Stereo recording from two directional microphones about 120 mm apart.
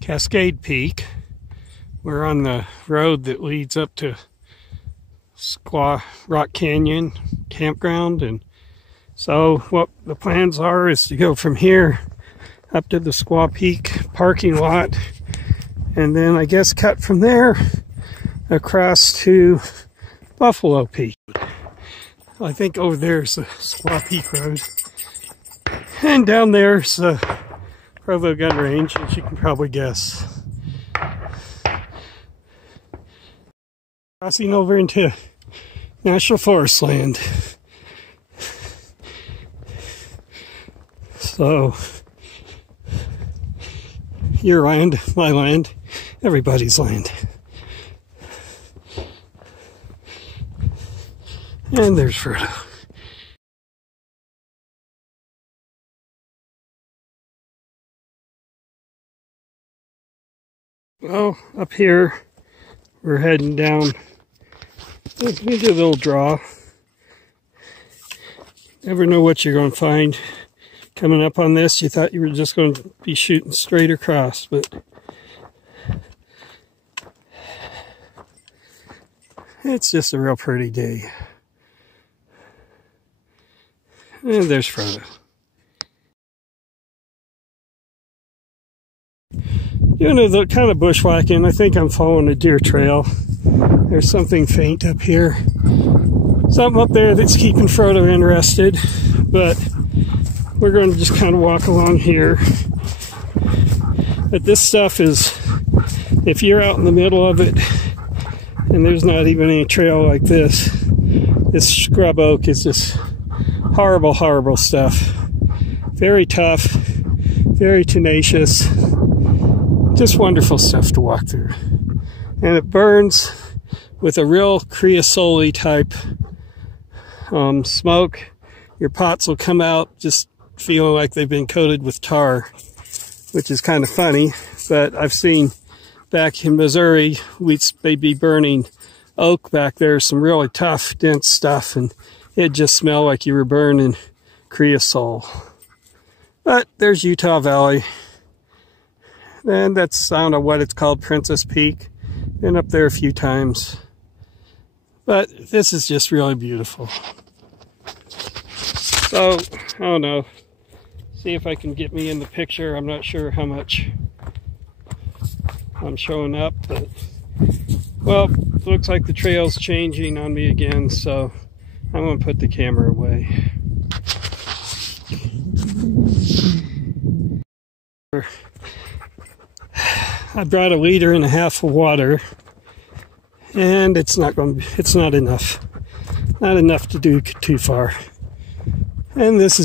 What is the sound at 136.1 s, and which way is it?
Speech, 40° left (ahead or behind).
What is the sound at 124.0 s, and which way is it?
Speech, 55° left (ahead or behind).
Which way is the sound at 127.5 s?
5° left (ahead or behind).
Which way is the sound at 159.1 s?
20° left (ahead or behind).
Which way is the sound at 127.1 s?
30° left (ahead or behind).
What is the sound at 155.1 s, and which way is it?
Speech, 45° left (ahead or behind).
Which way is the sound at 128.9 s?
40° left (ahead or behind).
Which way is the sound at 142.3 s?
45° left (ahead or behind).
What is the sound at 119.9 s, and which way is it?
Speech, 60° left (ahead or behind).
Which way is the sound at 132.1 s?
35° left (ahead or behind).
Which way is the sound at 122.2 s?
25° left (ahead or behind).